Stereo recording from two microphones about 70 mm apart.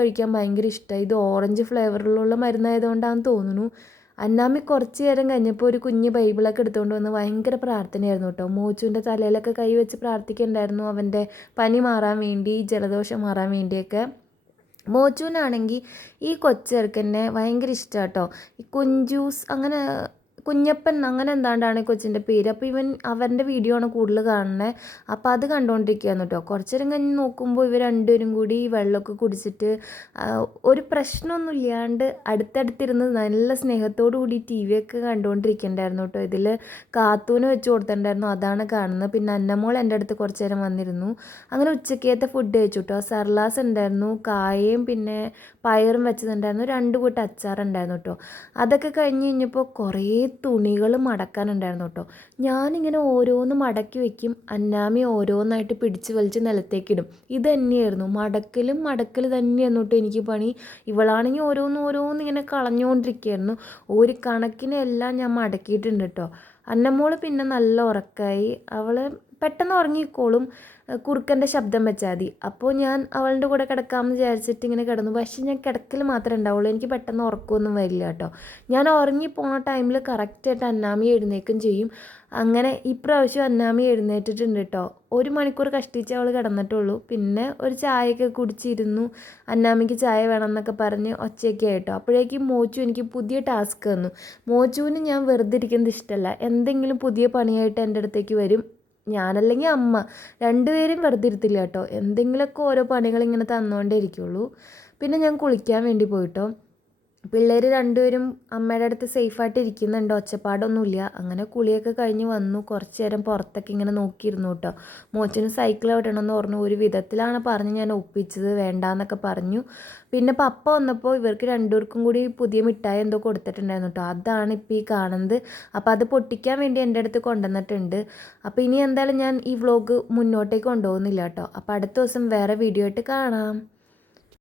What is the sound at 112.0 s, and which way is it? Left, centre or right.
A woman's voice, left.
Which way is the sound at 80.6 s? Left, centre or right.
Centre.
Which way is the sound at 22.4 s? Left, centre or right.
Left.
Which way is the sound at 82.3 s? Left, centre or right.
Left.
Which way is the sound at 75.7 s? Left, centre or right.
Left.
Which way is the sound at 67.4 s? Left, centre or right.
Left.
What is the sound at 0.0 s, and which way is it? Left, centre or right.
A woman's voice, left.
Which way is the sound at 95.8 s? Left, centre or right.
Left.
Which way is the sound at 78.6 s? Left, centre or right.
Left.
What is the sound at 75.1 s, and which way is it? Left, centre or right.
A woman's voice, centre.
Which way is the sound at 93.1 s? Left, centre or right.
Centre.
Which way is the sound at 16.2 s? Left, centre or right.
Left.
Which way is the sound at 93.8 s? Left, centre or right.
Left.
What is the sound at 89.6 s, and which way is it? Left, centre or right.
A woman's voice, left.